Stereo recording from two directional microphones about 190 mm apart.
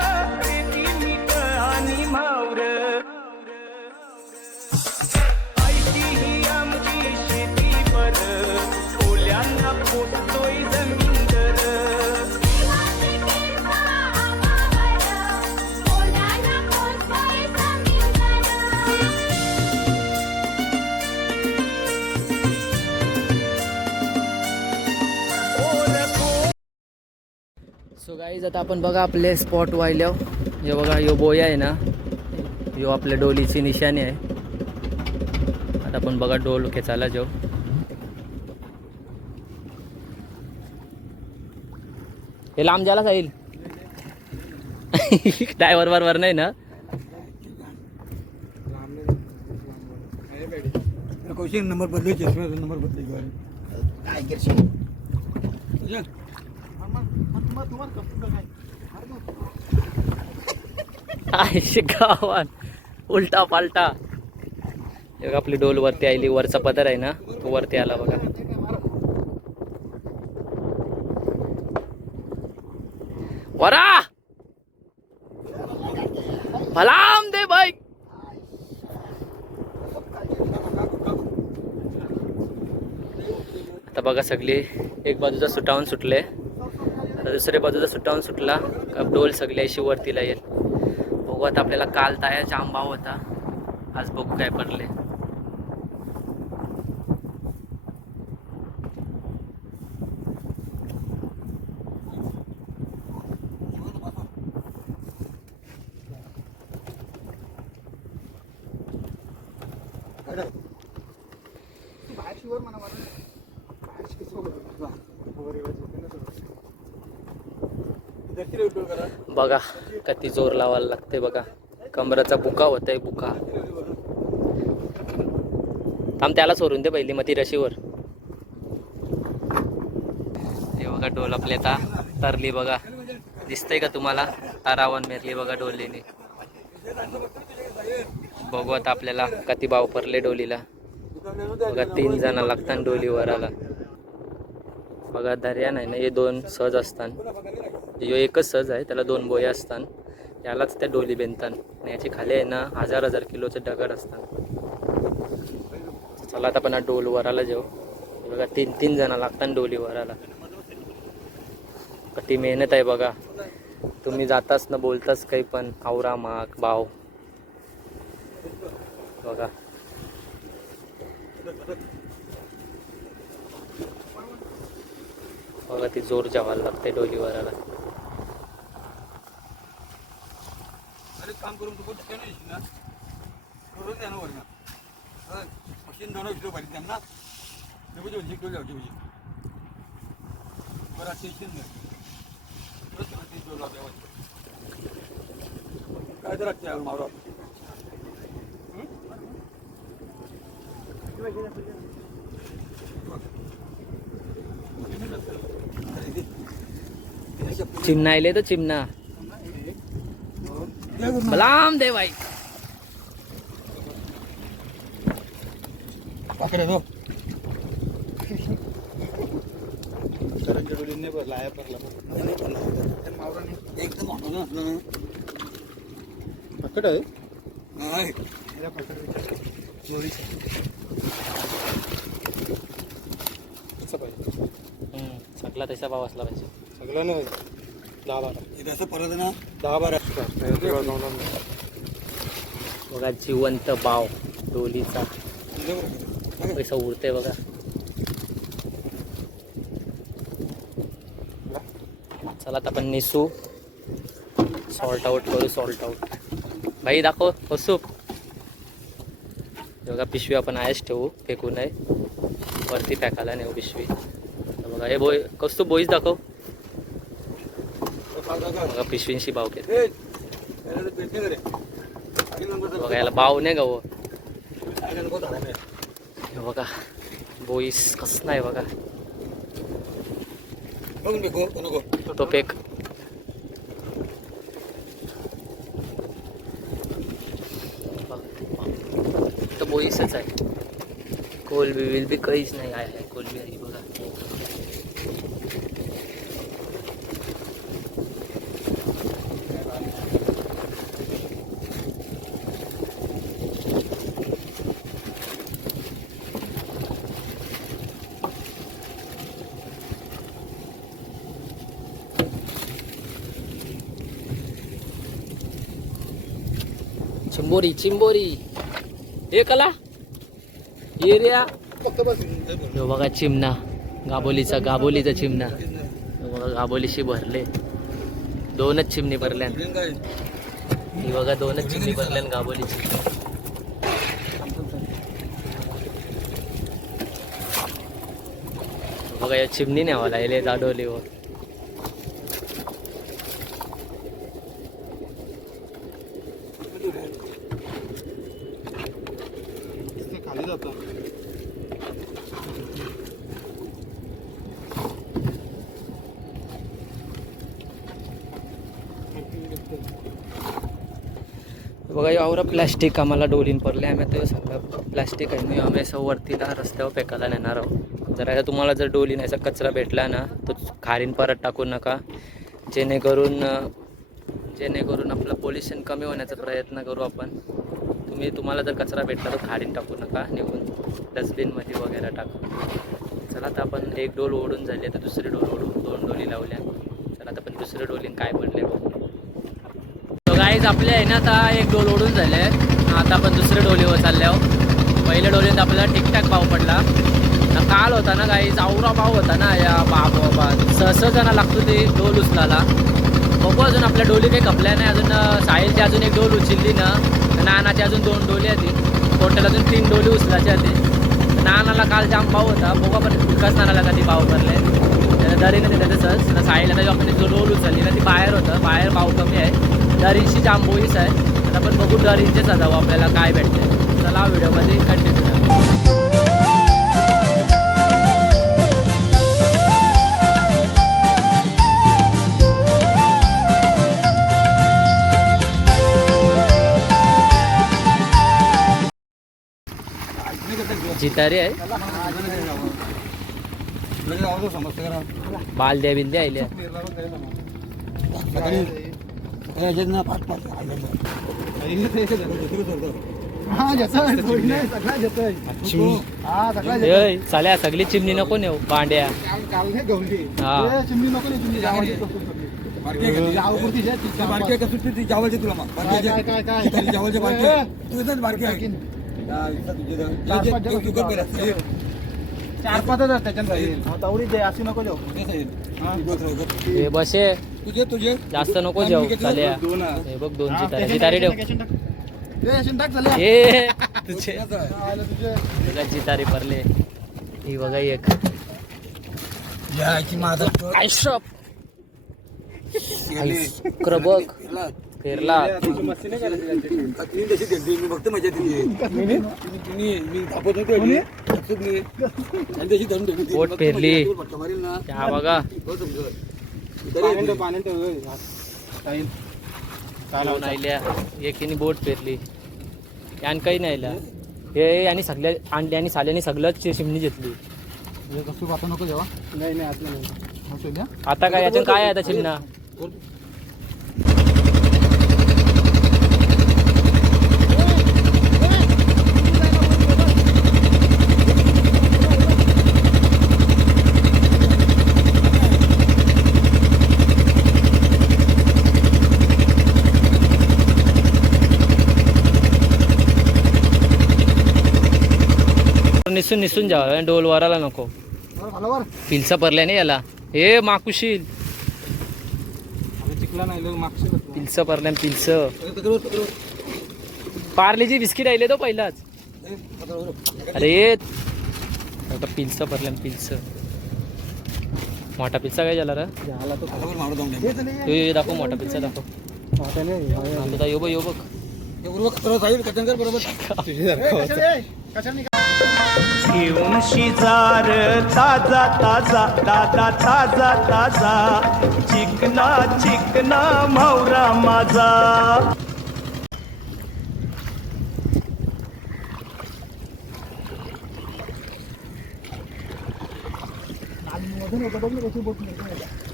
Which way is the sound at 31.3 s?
10° right (ahead or behind).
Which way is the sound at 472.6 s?
10° left (ahead or behind).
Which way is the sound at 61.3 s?
5° right (ahead or behind).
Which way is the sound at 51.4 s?
5° left (ahead or behind).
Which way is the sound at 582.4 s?
Centre (ahead or behind).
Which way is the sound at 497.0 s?
20° right (ahead or behind).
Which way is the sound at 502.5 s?
35° left (ahead or behind).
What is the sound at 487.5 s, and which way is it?
Speech, 15° right (ahead or behind).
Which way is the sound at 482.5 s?
60° left (ahead or behind).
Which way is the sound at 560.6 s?
10° right (ahead or behind).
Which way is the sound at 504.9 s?
Centre (ahead or behind).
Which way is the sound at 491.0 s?
5° right (ahead or behind).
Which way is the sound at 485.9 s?
10° right (ahead or behind).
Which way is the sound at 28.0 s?
20° right (ahead or behind).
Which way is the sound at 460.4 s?
5° right (ahead or behind).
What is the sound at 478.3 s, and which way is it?
Speech, 5° right (ahead or behind).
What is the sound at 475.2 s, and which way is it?
Speech, 35° left (ahead or behind).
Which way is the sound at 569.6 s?
35° right (ahead or behind).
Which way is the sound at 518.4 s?
40° left (ahead or behind).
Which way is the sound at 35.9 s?
10° right (ahead or behind).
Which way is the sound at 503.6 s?
5° right (ahead or behind).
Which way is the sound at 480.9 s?
Centre (ahead or behind).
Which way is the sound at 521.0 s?
10° right (ahead or behind).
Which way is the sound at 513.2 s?
Centre (ahead or behind).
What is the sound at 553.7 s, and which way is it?
Speech, 20° right (ahead or behind).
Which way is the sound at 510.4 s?
Centre (ahead or behind).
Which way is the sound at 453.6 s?
10° right (ahead or behind).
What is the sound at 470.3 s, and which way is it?
A man's voice, 25° left (ahead or behind).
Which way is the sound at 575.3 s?
5° left (ahead or behind).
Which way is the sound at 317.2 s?
20° left (ahead or behind).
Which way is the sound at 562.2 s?
5° right (ahead or behind).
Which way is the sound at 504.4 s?
25° left (ahead or behind).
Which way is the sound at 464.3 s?
10° left (ahead or behind).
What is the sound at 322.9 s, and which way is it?
Speech, centre (ahead or behind).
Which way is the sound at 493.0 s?
15° right (ahead or behind).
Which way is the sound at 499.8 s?
30° left (ahead or behind).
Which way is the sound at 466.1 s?
40° left (ahead or behind).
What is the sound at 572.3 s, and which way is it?
Speech, 50° left (ahead or behind).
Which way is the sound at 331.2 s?
5° left (ahead or behind).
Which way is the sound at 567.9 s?
5° right (ahead or behind).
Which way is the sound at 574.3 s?
40° left (ahead or behind).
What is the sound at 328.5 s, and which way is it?
Speech, 5° right (ahead or behind).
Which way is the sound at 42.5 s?
10° left (ahead or behind).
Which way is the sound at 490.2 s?
20° right (ahead or behind).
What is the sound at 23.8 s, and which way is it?
Music, centre (ahead or behind).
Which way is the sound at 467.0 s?
20° left (ahead or behind).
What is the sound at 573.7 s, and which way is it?
Speech, 25° right (ahead or behind).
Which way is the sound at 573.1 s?
Centre (ahead or behind).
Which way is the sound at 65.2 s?
5° right (ahead or behind).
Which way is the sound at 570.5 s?
Centre (ahead or behind).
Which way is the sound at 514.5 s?
10° right (ahead or behind).